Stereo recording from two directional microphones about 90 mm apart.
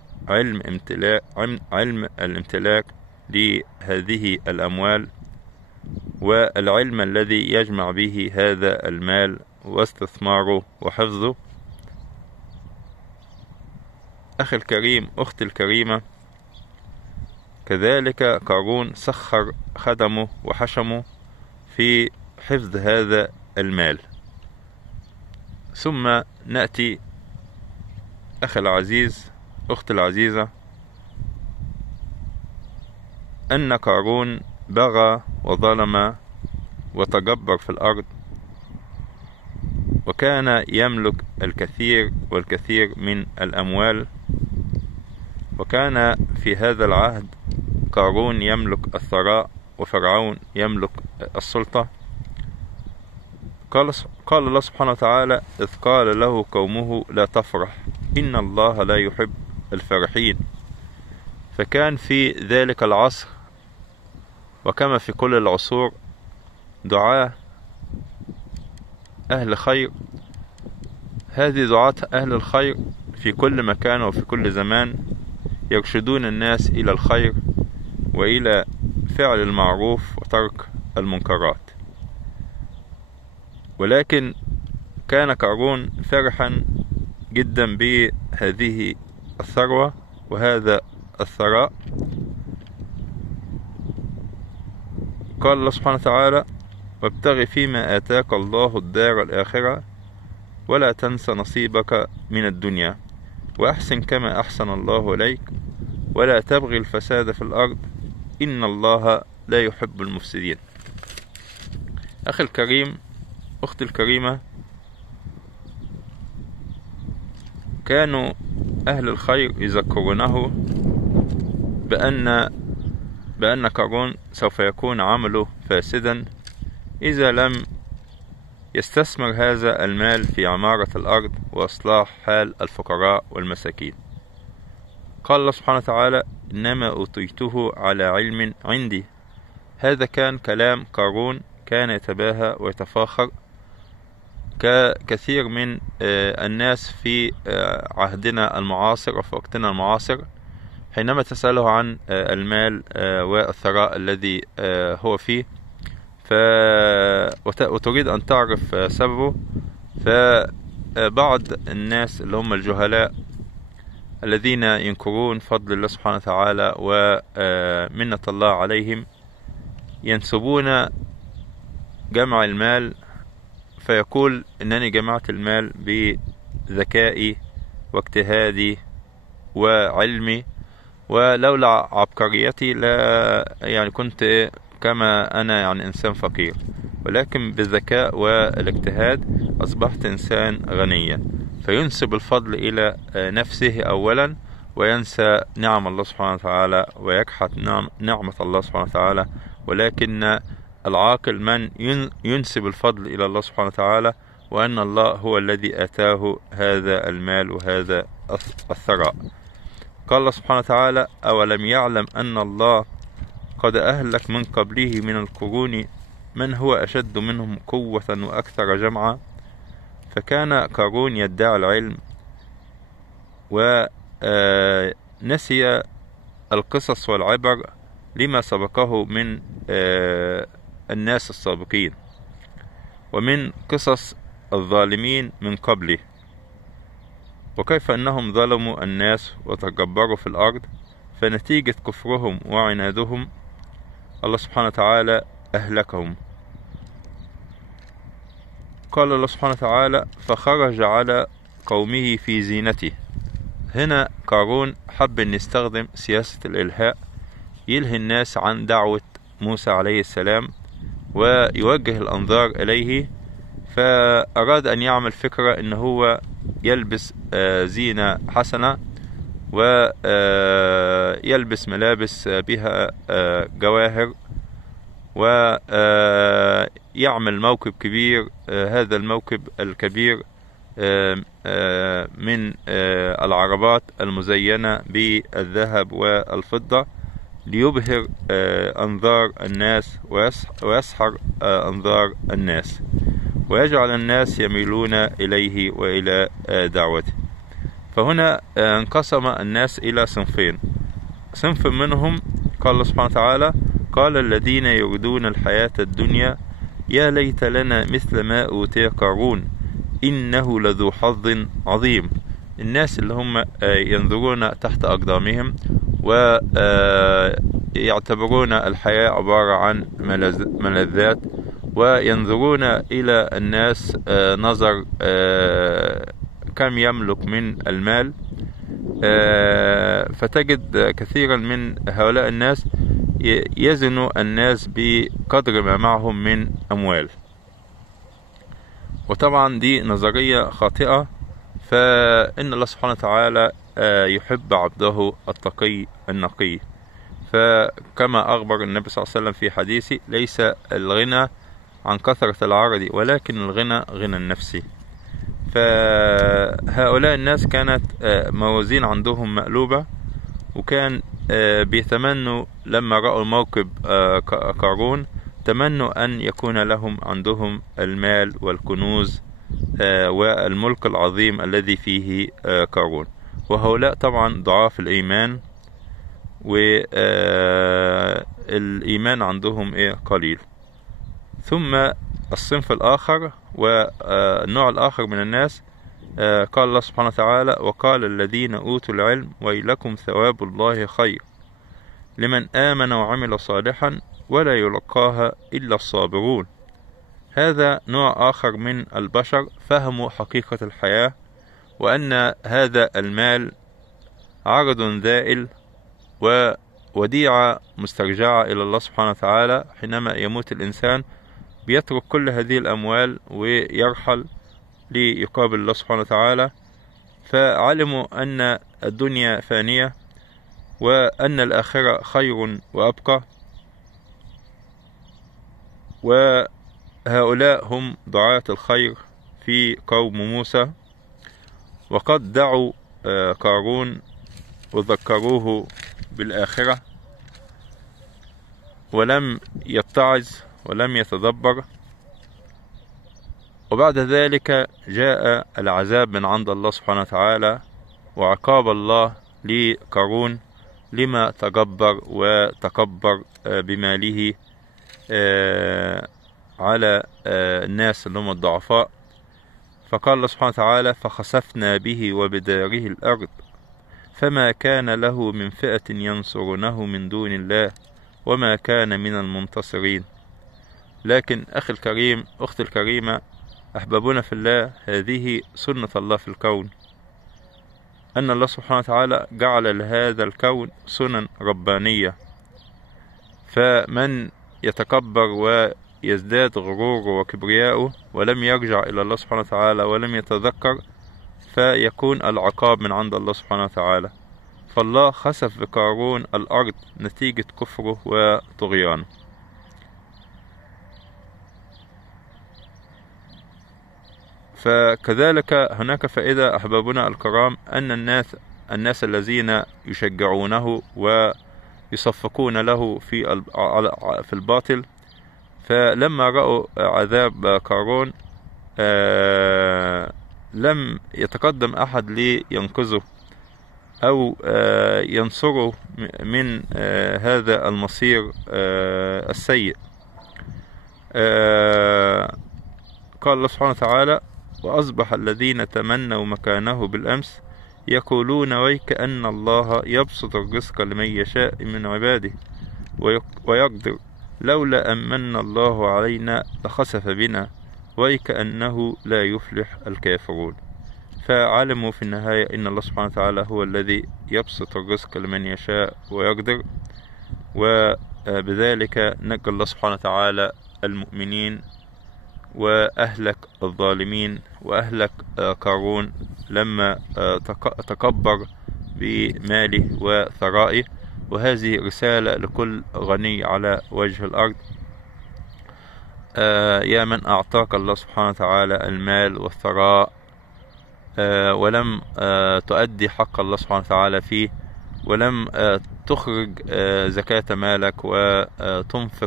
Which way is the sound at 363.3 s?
15° right (ahead or behind).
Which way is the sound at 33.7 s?
35° right (ahead or behind).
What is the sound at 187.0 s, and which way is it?
Speech, 35° right (ahead or behind).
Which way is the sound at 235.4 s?
15° right (ahead or behind).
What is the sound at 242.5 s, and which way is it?
Speech, 35° right (ahead or behind).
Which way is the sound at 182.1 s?
30° right (ahead or behind).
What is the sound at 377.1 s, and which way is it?
Cattle, 55° right (ahead or behind).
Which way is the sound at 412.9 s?
15° right (ahead or behind).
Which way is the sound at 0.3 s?
30° right (ahead or behind).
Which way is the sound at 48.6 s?
20° right (ahead or behind).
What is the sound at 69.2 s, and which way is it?
Speech, 15° right (ahead or behind).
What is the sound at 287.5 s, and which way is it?
Speech, 20° right (ahead or behind).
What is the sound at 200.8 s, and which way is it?
Speech, 20° right (ahead or behind).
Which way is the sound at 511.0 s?
35° right (ahead or behind).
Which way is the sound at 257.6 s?
5° right (ahead or behind).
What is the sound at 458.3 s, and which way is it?
Speech, 25° right (ahead or behind).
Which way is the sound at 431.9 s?
30° right (ahead or behind).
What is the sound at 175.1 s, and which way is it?
Speech, 20° right (ahead or behind).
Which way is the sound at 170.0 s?
20° right (ahead or behind).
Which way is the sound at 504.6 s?
40° right (ahead or behind).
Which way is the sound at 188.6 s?
20° right (ahead or behind).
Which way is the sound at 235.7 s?
35° right (ahead or behind).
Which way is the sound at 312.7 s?
Centre (ahead or behind).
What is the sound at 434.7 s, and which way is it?
Speech, 35° right (ahead or behind).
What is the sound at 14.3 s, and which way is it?
Speech, 35° right (ahead or behind).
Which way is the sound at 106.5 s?
35° right (ahead or behind).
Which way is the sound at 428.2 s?
50° right (ahead or behind).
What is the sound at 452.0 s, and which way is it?
Speech, 30° right (ahead or behind).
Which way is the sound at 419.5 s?
45° right (ahead or behind).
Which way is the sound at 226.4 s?
15° right (ahead or behind).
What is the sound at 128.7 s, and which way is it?
Speech, 20° right (ahead or behind).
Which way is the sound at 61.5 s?
10° right (ahead or behind).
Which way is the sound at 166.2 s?
Centre (ahead or behind).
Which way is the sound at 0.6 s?
20° right (ahead or behind).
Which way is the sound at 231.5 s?
20° right (ahead or behind).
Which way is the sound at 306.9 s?
40° right (ahead or behind).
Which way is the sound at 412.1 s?
35° right (ahead or behind).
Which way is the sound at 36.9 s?
35° right (ahead or behind).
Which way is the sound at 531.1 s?
35° right (ahead or behind).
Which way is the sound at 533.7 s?
40° right (ahead or behind).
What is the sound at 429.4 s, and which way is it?
Speech, 50° right (ahead or behind).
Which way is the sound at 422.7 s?
70° right (ahead or behind).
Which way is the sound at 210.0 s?
30° right (ahead or behind).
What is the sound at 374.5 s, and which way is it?
Speech, 45° right (ahead or behind).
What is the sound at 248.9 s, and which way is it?
Speech, 35° right (ahead or behind).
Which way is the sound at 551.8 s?
35° right (ahead or behind).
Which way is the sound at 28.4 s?
35° right (ahead or behind).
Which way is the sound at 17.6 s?
35° right (ahead or behind).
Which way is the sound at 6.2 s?
30° right (ahead or behind).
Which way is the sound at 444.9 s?
40° right (ahead or behind).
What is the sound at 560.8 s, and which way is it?
Speech, 15° right (ahead or behind).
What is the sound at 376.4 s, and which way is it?
Speech, 50° right (ahead or behind).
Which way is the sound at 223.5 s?
40° right (ahead or behind).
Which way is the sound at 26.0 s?
5° right (ahead or behind).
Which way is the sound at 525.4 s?
35° right (ahead or behind).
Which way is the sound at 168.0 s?
5° right (ahead or behind).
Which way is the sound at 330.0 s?
20° right (ahead or behind).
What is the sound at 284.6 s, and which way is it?
Speech, 35° right (ahead or behind).